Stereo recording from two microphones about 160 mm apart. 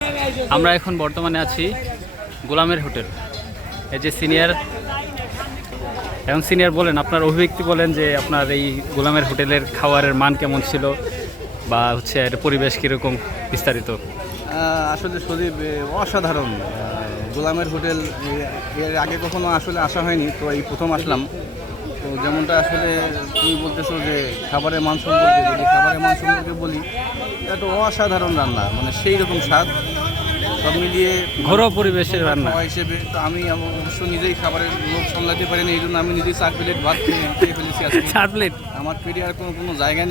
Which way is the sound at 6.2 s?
10° left (ahead or behind).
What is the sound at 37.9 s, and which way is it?
Speech, 10° left (ahead or behind).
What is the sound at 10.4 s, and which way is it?
Speech, 25° left (ahead or behind).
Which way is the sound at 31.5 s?
10° right (ahead or behind).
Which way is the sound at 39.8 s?
25° left (ahead or behind).